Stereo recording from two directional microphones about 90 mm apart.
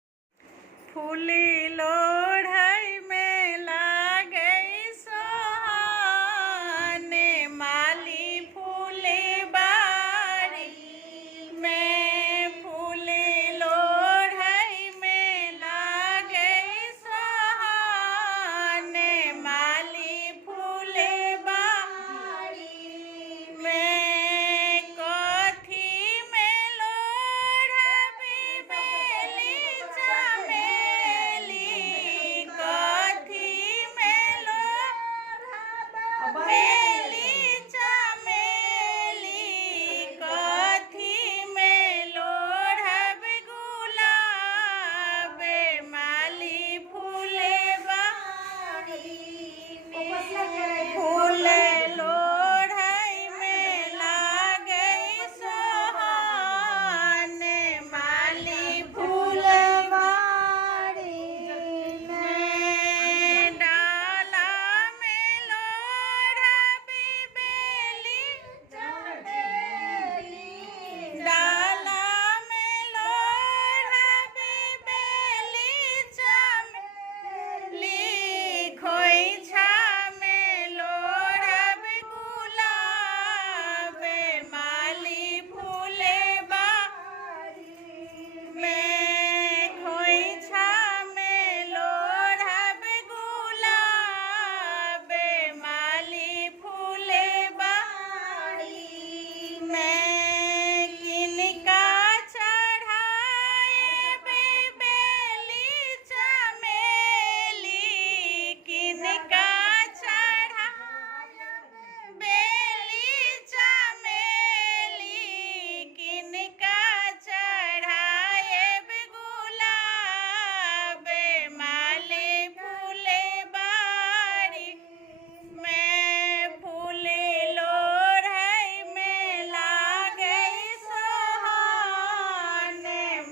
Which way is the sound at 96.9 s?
30° left (ahead or behind).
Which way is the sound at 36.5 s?
40° left (ahead or behind).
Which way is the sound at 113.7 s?
15° left (ahead or behind).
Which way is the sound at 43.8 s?
30° left (ahead or behind).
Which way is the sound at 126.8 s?
25° left (ahead or behind).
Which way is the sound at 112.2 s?
10° left (ahead or behind).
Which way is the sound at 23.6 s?
30° left (ahead or behind).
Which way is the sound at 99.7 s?
40° left (ahead or behind).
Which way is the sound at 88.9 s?
35° left (ahead or behind).